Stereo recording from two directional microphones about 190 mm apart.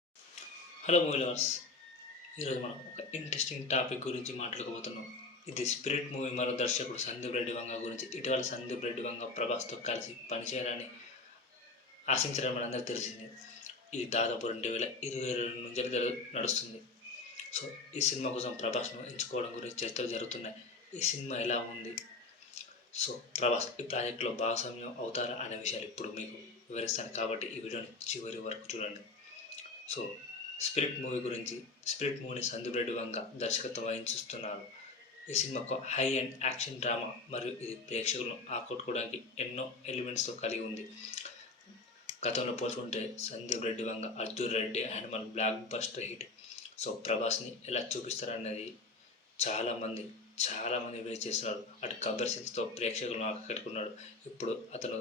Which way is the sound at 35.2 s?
35° left (ahead or behind).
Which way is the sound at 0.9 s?
35° left (ahead or behind).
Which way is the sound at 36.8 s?
35° left (ahead or behind).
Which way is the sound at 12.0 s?
35° left (ahead or behind).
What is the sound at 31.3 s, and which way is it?
Speech, 35° left (ahead or behind).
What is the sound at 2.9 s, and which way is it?
A man's voice, 35° left (ahead or behind).